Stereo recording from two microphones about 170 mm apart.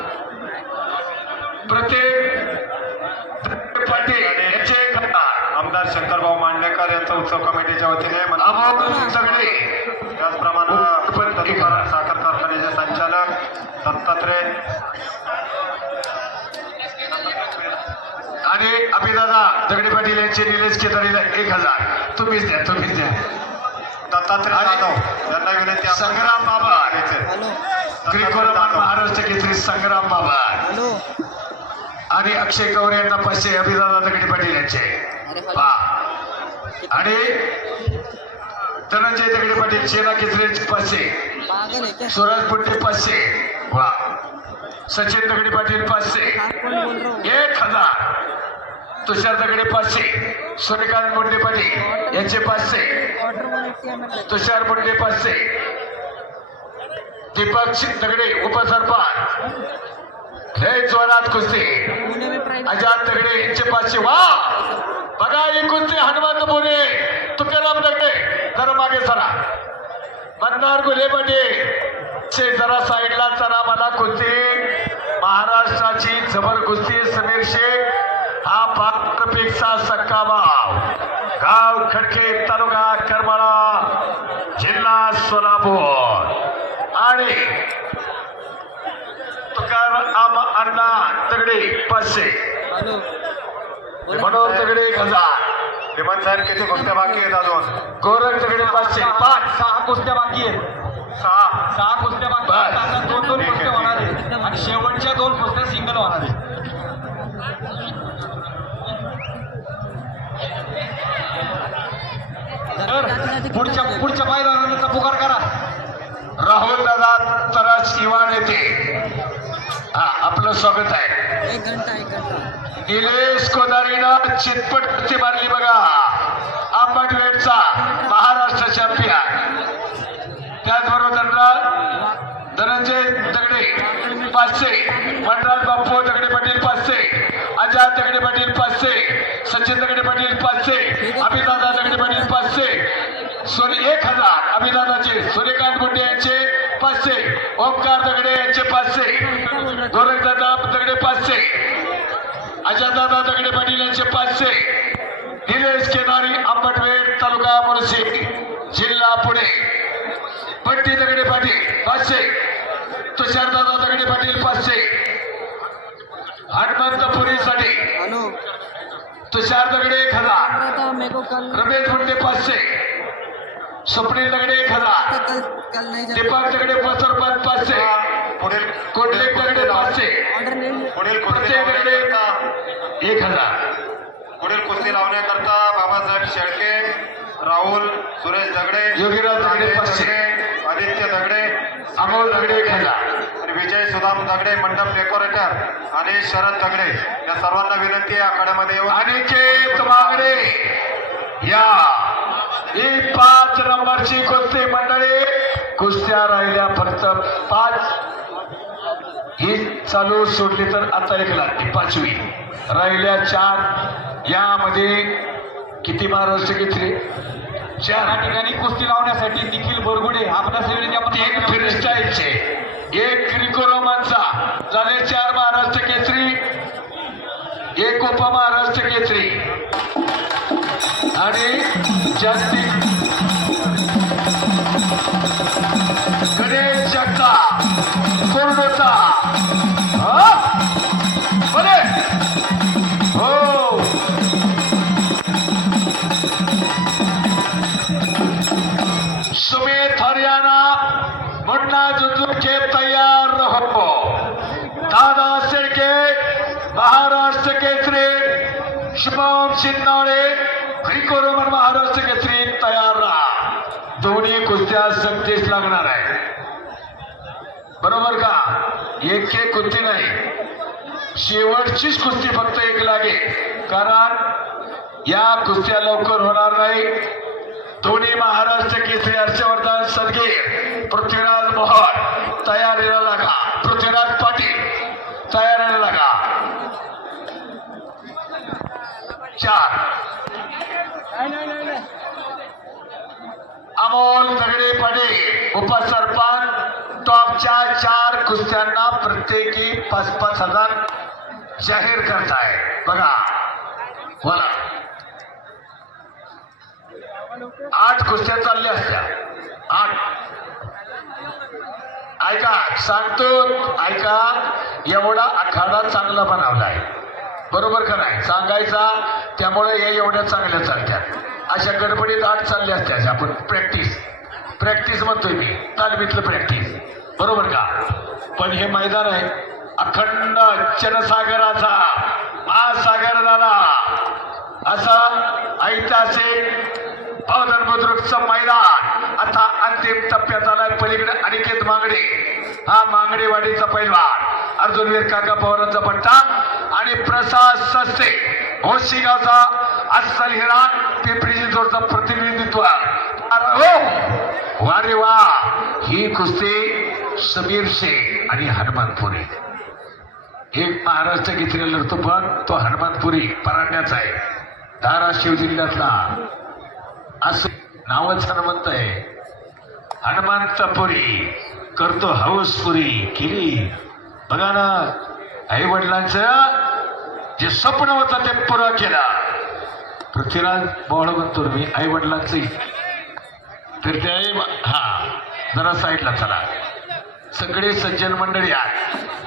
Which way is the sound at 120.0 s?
30° left (ahead or behind).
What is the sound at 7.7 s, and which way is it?
A man's voice, 25° left (ahead or behind).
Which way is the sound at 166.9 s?
90° left.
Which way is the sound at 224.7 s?
30° left (ahead or behind).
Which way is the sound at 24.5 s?
20° left (ahead or behind).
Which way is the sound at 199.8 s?
20° left (ahead or behind).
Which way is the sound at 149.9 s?
30° left (ahead or behind).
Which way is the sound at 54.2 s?
30° left (ahead or behind).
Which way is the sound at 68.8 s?
30° left (ahead or behind).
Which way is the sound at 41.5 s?
90° left.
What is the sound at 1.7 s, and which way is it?
Music, 30° left (ahead or behind).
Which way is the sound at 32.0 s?
20° left (ahead or behind).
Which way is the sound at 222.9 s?
30° left (ahead or behind).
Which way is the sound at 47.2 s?
30° left (ahead or behind).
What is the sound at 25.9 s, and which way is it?
A man's voice, 20° left (ahead or behind).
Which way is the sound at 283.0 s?
25° left (ahead or behind).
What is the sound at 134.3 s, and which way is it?
A man's voice, 30° left (ahead or behind).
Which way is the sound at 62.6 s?
25° left (ahead or behind).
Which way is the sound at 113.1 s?
90° left.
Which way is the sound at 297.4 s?
20° left (ahead or behind).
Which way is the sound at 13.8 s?
25° left (ahead or behind).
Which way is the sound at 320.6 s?
25° left (ahead or behind).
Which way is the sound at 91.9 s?
15° left (ahead or behind).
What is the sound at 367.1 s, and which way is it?
A man's voice, 15° left (ahead or behind).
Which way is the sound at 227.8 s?
25° left (ahead or behind).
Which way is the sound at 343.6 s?
15° left (ahead or behind).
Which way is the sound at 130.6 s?
30° left (ahead or behind).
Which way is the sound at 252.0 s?
25° left (ahead or behind).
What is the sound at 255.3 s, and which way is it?
Chant, 20° left (ahead or behind).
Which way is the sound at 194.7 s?
25° left (ahead or behind).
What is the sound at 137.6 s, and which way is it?
A man's voice, 30° left (ahead or behind).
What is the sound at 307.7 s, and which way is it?
A man's voice, 20° left (ahead or behind).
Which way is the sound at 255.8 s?
20° left (ahead or behind).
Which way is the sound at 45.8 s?
30° left (ahead or behind).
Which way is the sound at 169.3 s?
30° left (ahead or behind).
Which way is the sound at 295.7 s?
20° left (ahead or behind).